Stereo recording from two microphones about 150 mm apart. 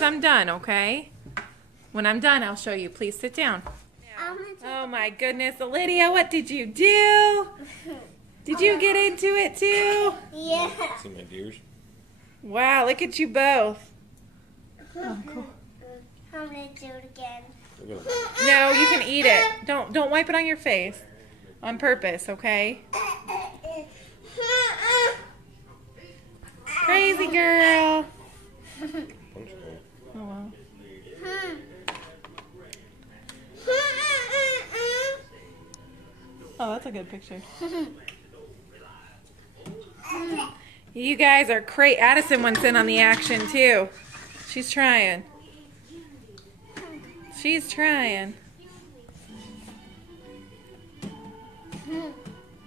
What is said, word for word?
I'm done, okay? When I'm done, I'll show you. Please sit down. Oh my goodness, Lydia, what did you do? Did you get into it too? Yeah. See my deers? Wow, look at you both. Oh, cool. I'm gonna do it again. No, you can eat it. Don't don't wipe it on your face. On purpose, okay? Crazy girl. Oh well. Oh, that's a good picture. You guys are crazy. Addison wants in on the action too. She's trying. She's trying.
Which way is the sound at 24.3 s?
30° left (ahead or behind).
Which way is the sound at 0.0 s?
20° right (ahead or behind).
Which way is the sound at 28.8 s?
15° left (ahead or behind).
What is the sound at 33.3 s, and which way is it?
Baby cry, 35° left (ahead or behind).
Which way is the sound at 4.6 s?
20° right (ahead or behind).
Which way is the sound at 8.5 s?
20° right (ahead or behind).